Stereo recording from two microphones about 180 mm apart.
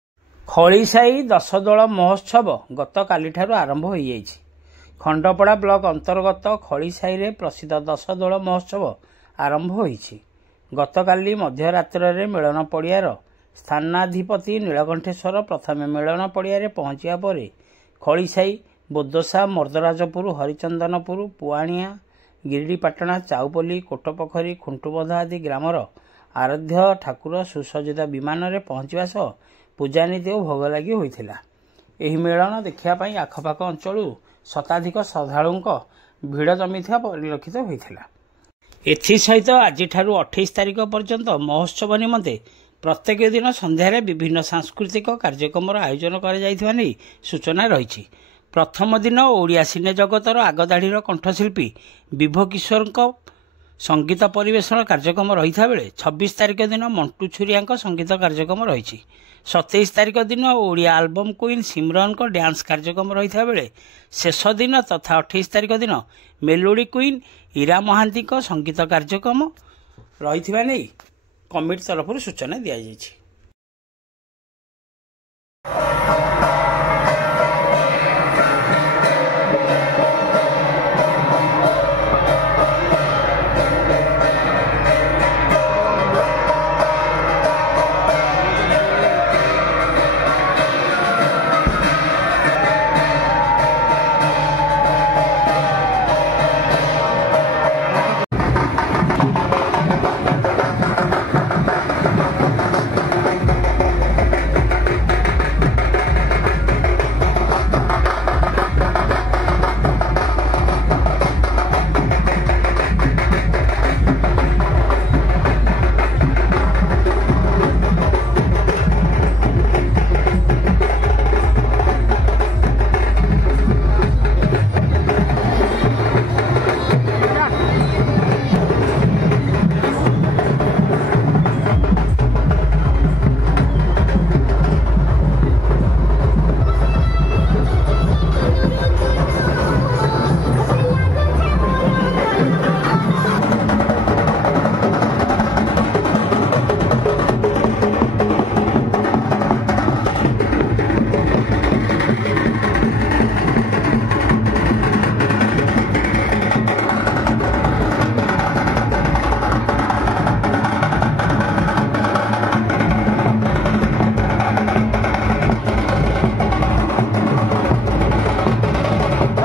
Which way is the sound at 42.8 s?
50° right (ahead or behind).